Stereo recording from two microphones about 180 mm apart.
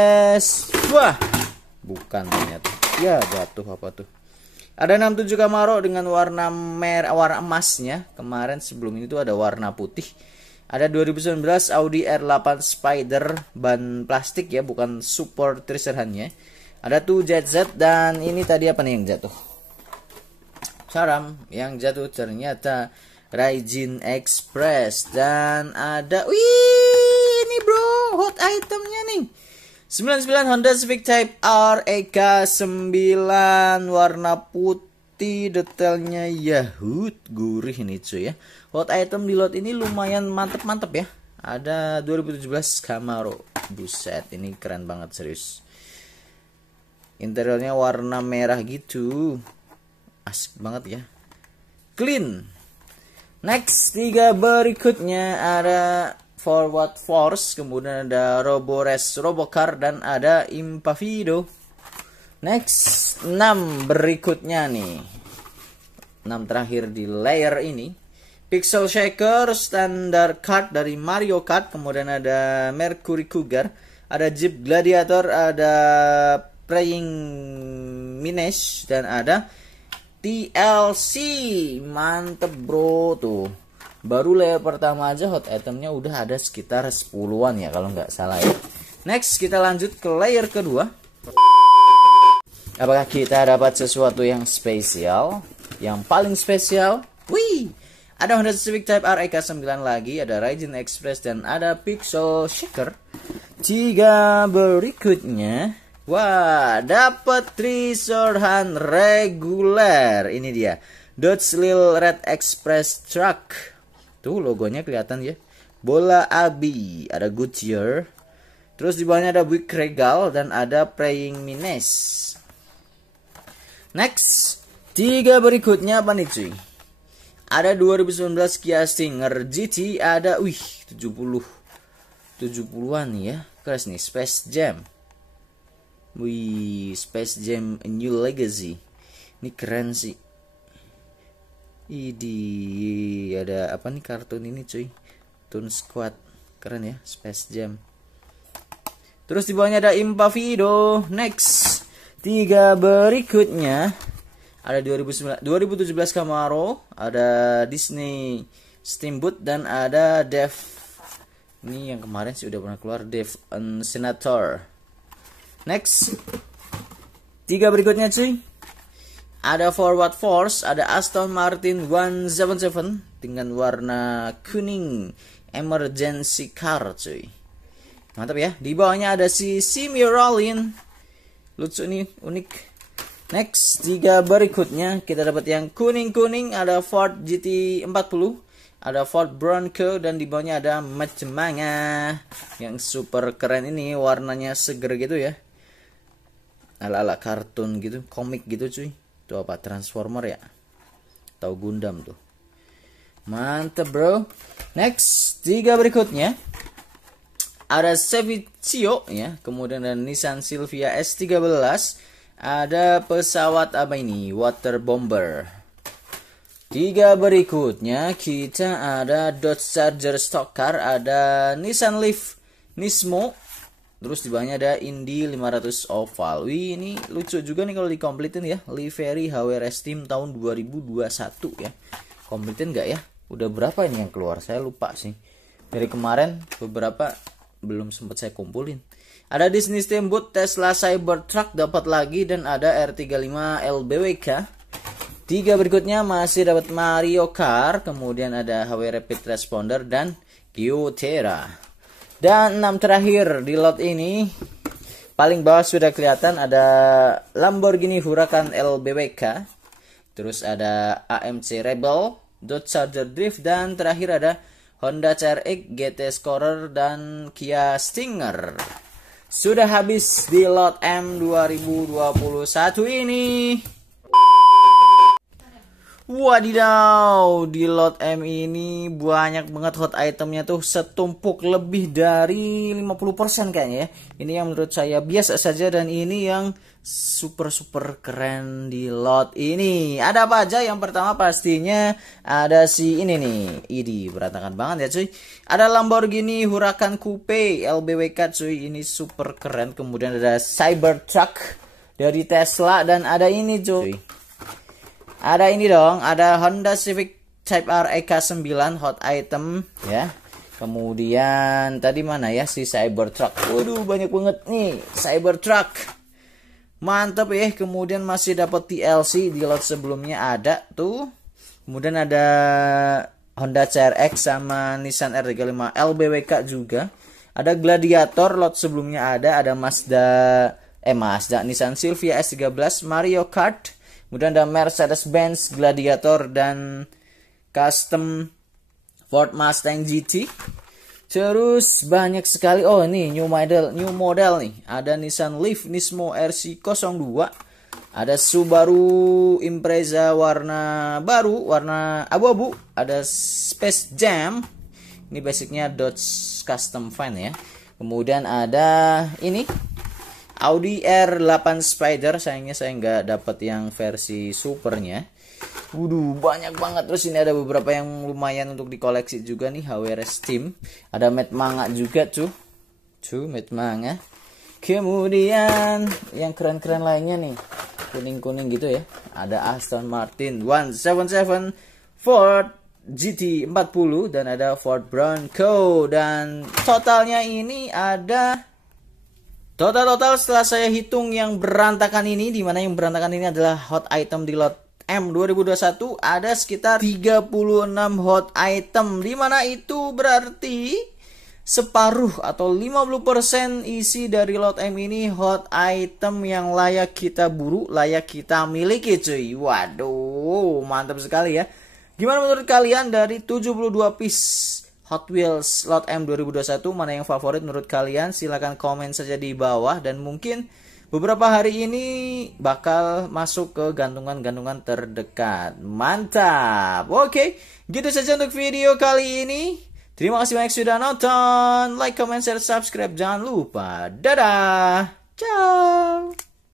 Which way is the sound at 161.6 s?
5° left (ahead or behind).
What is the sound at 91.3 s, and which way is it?
Beep, centre (ahead or behind).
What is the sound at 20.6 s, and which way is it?
A man's voice, centre (ahead or behind).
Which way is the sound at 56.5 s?
15° left (ahead or behind).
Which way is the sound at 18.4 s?
15° right (ahead or behind).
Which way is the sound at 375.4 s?
10° left (ahead or behind).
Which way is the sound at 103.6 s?
20° right (ahead or behind).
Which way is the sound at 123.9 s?
5° right (ahead or behind).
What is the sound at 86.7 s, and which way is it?
Speech, 10° left (ahead or behind).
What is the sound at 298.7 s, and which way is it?
Speech, centre (ahead or behind).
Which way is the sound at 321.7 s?
5° left (ahead or behind).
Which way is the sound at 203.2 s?
10° right (ahead or behind).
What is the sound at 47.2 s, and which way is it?
Speech, centre (ahead or behind).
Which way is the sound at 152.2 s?
15° right (ahead or behind).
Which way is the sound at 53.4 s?
10° right (ahead or behind).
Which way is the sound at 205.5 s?
15° right (ahead or behind).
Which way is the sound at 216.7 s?
Centre (ahead or behind).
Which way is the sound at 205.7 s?
Centre (ahead or behind).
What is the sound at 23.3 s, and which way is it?
Speech, centre (ahead or behind).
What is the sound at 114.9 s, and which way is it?
Speech, centre (ahead or behind).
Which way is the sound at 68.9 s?
Centre (ahead or behind).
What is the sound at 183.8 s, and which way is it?
Speech, 20° right (ahead or behind).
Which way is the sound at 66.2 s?
5° left (ahead or behind).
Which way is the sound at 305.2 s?
10° right (ahead or behind).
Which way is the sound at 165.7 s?
5° right (ahead or behind).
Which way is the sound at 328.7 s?
15° right (ahead or behind).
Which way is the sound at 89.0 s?
Centre (ahead or behind).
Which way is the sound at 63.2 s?
Centre (ahead or behind).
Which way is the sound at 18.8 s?
50° right (ahead or behind).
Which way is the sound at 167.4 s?
10° right (ahead or behind).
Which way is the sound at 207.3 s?
5° left (ahead or behind).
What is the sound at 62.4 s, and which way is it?
Speech, 15° right (ahead or behind).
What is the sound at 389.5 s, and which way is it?
Speech, centre (ahead or behind).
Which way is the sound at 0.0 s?
Centre (ahead or behind).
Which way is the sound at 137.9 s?
Centre (ahead or behind).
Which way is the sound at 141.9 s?
Centre (ahead or behind).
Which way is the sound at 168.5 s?
Centre (ahead or behind).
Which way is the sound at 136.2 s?
5° left (ahead or behind).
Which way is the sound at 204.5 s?
40° right (ahead or behind).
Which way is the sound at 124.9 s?
30° right (ahead or behind).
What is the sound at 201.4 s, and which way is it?
Speech, centre (ahead or behind).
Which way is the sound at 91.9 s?
Centre (ahead or behind).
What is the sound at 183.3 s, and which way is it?
Speech, 20° right (ahead or behind).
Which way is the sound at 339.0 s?
25° left (ahead or behind).